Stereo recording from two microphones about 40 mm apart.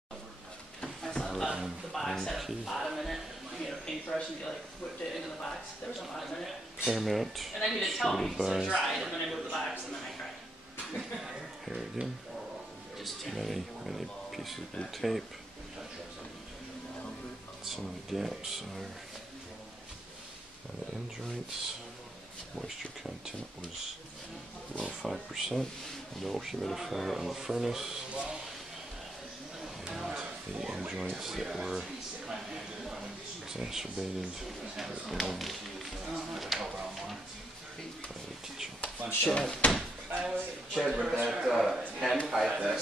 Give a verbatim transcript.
I saw uh, the box had a bottom in it. You had a paintbrush and you like whipped it into the box. There was a bottom in it. Paramount. And then you didn't tell me because it dried, and then I moved the box and then I cried. Here again. Just many, many pieces of blue tape. Some of the gaps are on the end joints. Moisture content was below five percent. No humidifier on the furnace. And the end joints that were exacerbated um, by the kitchen. Chad, Chad, with that uh, hand pipe, that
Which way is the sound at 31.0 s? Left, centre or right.
Centre.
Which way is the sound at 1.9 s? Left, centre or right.
Centre.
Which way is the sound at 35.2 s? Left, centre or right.
Centre.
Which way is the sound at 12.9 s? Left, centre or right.
Centre.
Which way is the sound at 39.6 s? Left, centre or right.
Left.